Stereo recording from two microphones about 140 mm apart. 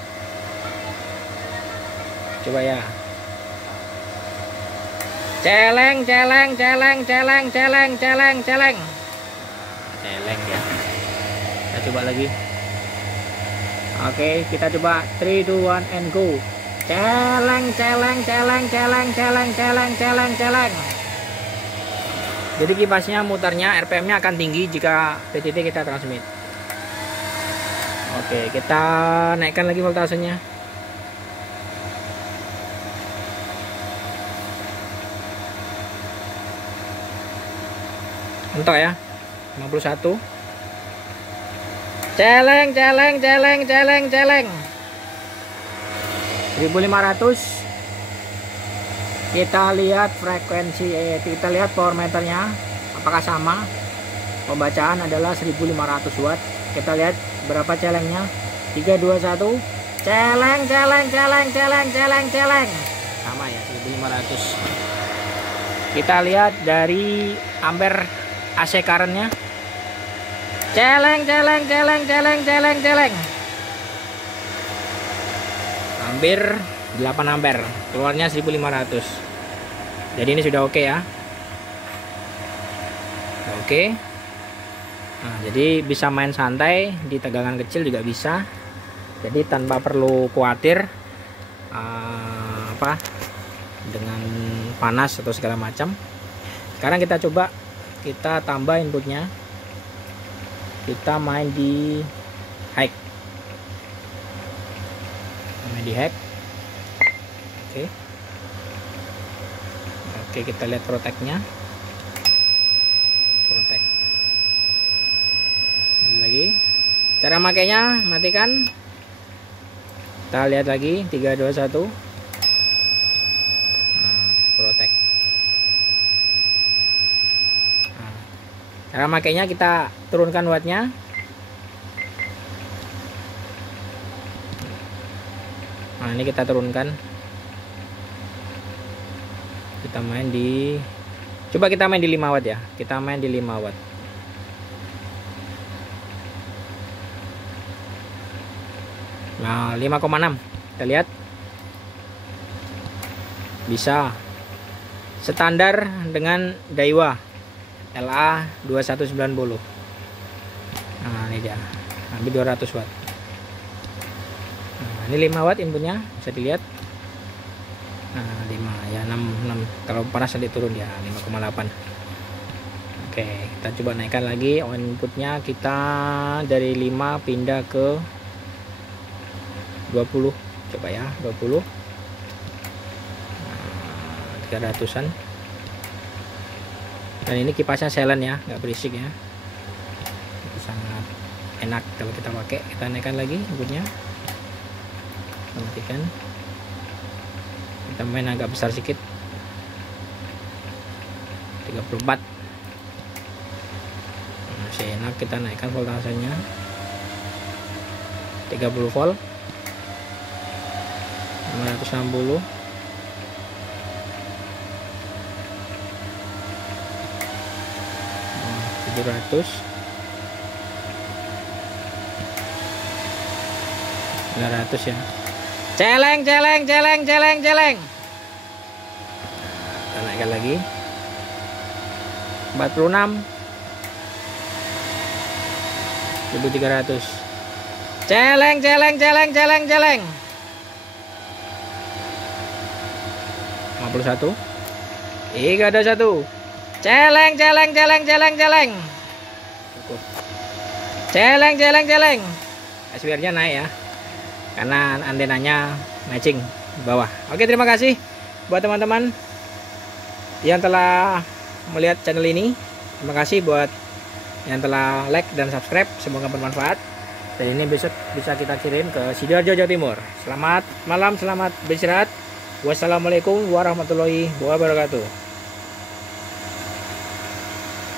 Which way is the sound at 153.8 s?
5° left (ahead or behind).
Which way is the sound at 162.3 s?
5° left (ahead or behind).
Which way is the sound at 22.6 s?
20° right (ahead or behind).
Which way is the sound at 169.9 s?
Centre (ahead or behind).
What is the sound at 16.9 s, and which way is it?
Speech, 15° right (ahead or behind).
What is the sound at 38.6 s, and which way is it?
Speech, 10° right (ahead or behind).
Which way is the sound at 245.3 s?
5° left (ahead or behind).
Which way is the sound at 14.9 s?
5° right (ahead or behind).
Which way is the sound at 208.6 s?
Centre (ahead or behind).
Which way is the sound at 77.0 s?
20° left (ahead or behind).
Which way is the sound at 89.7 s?
15° left (ahead or behind).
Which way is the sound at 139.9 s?
5° left (ahead or behind).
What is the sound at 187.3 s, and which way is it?
Speech, 5° left (ahead or behind).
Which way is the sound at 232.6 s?
Centre (ahead or behind).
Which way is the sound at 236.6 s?
Centre (ahead or behind).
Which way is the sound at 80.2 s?
Centre (ahead or behind).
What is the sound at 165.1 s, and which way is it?
Speech, 5° left (ahead or behind).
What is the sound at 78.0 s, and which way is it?
Speech, centre (ahead or behind).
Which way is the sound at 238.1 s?
Centre (ahead or behind).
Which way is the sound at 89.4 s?
20° left (ahead or behind).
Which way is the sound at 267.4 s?
20° right (ahead or behind).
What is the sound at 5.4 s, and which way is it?
Speech, 5° right (ahead or behind).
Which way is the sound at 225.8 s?
5° right (ahead or behind).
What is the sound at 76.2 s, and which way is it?
Speech, 5° left (ahead or behind).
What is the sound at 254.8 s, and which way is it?
Speech, centre (ahead or behind).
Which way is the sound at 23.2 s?
5° right (ahead or behind).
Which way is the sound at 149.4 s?
5° left (ahead or behind).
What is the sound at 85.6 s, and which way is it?
Speech, centre (ahead or behind).